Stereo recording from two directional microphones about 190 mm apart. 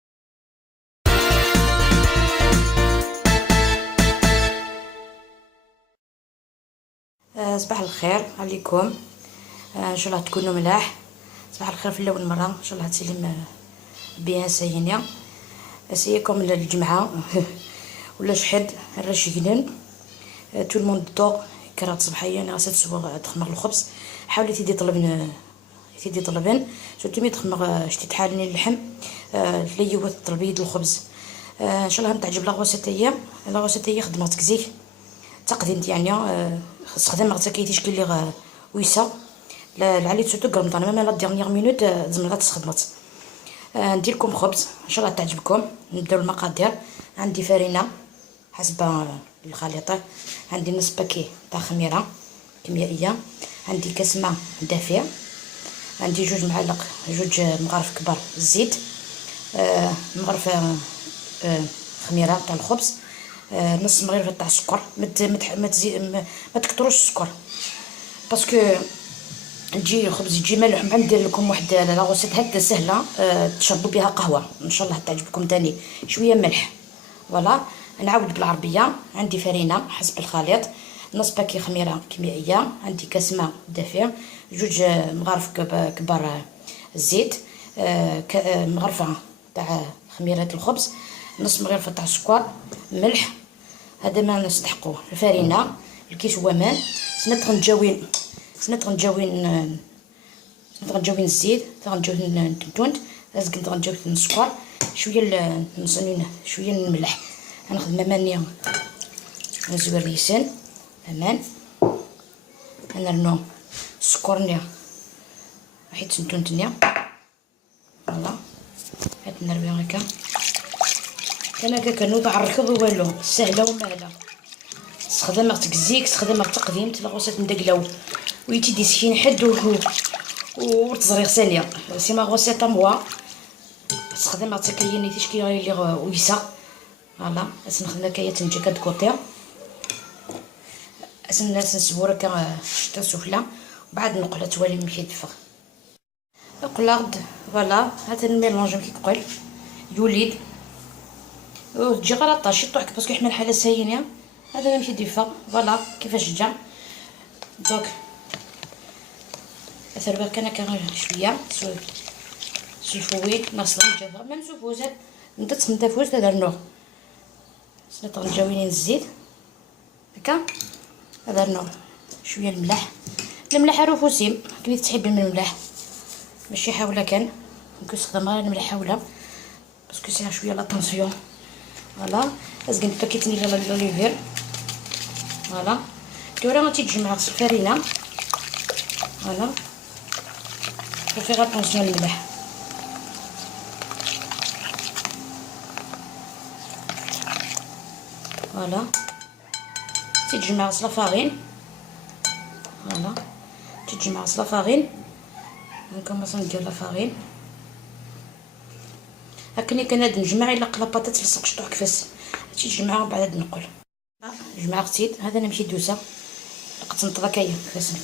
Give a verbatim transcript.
صباح الخير عليكم، ان شاء الله تكونوا ملاح. صباح الخير في الاول مره، ان شاء الله تسلم بيان ساينيا سيكم الجمعه ولا شحال الراش جنان تو الموند دو كرات صباحيه. انا غاسه تسوى تخمر الخبز، حاولي تيدي طلبن تيدي طلبن شفتي مي تخمر شتي تحالني اللحم تلي هو الطلبيد الخبز. ان شاء الله تعجب لاغوسه تايا لاغوسه تايا خدمات كزيك تقديم يعني خاص خدام غتا كيتشكل لي ويسا العليت سورتو كرمطانه ما لا ديرنيير مينوت زمرات تخدمات. ندير لكم خبز ان شاء الله تعجبكم. نبداو المقادير. عندي فرينه حسب الخليطه، عندي نص باكي تاع خميره كيميائيه، عندي كاس ماء دافئ، عندي جوج معالق جوج مغارف كبار الزيت، آه مغرف آه خميره تاع الخبز، آه نص مغرفه تاع السكر. مت ما ما تكثروش السكر باسكو تجي الخبز يجي مالح. مع ندير لكم واحد لاغوسيت هكذا سهله آه تشربوا بها قهوه ان شاء الله تعجبكم. ثاني شويه ملح فوالا. نعاود بالعربيه. عندي فرينه حسب الخليط، نص باكي خميره كيميائيه، عندي كاس ماء دافئ، جوج مغارف كبار الزيت، آه مغرفه تاع خميره الخبز، نص مغرفه تاع السكر، ملح. هذا ما نستحقوه. الفرينه، الكيس وامان، سنت غنجاوين سنت غنجاوين سنت غنجاوين الزيت، غنجاوين التونت، لازم غنجاوين السكر، شويه نصنين شويه الملح. غنخدم مانيا نزوي الريسان امان، نرنو السكرنيا حيت التونتنيا فوالا. هاد نروي هكا كان هكا كنوض على الركض والو سهله ومهله. استخدام تكزيك استخدام تقديم تلاغوسات مدقلاو ويتيدي سكين حد و وتزريغ ثانيه سي ما غوسيطه موا استخدام تكيني تشكي لي ويسا فوالا. اس نخدم كايا تنجي كاد كوطير اس الناس نسبور هكا شتا سفله وبعد نقله توالي من كيدفغ قلاغد فوالا. هذا الميلونج كي تقول يوليد وتجي غلطه شي طوعك باسكو يحمل حاله ساينه. هذا ما كيدفغ فوالا كيفاش جا دوك اثر كان كان شويه سلفوي نصل جافا ميم سوفوز نتا تسمتا فوز درنوه سنت غنجاوينين الزيت هكا درنوه شويه الملح. الملح روفو سيم كلي تحب من الملح ماشي حاوله كان نستخدم غير الملح حاوله باسكو سي شويه لا طونسيون فوالا. لازم نباكيتني لا ليفير فوالا. دورا غادي تجمع الفرينه فوالا وفي غير طونسيون الملح فوالا. تجمع الفارين فوالا تجمع الفارين. نكمل ندير لافارين هكني كناد نجمع الا قلاباطات لصق شطوح كفاس تيجمعها بعد نقول جمع غتيد. هذا انا مشيت دوسه لقيت نطلع كاين كفاس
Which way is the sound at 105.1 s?
25° left (ahead or behind).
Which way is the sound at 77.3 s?
25° left (ahead or behind).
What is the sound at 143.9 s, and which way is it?
A woman's voice, 10° left (ahead or behind).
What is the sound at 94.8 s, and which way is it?
Speech, 30° left (ahead or behind).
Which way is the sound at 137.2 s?
25° left (ahead or behind).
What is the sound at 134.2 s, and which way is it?
A woman's voice, 10° left (ahead or behind).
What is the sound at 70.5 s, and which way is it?
Speech, 20° left (ahead or behind).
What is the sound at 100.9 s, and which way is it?
A woman's voice, 30° left (ahead or behind).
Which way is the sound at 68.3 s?
20° left (ahead or behind).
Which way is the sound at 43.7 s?
20° left (ahead or behind).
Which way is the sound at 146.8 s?
10° left (ahead or behind).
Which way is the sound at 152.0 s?
10° left (ahead or behind).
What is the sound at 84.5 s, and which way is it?
Speech, 20° left (ahead or behind).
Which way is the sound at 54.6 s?
25° left (ahead or behind).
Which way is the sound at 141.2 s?
15° left (ahead or behind).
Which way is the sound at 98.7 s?
20° left (ahead or behind).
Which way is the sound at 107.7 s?
25° left (ahead or behind).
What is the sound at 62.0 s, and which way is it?
Speech, 20° left (ahead or behind).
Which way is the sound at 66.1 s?
25° left (ahead or behind).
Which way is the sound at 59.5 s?
25° left (ahead or behind).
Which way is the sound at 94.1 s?
15° left (ahead or behind).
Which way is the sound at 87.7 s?
25° left (ahead or behind).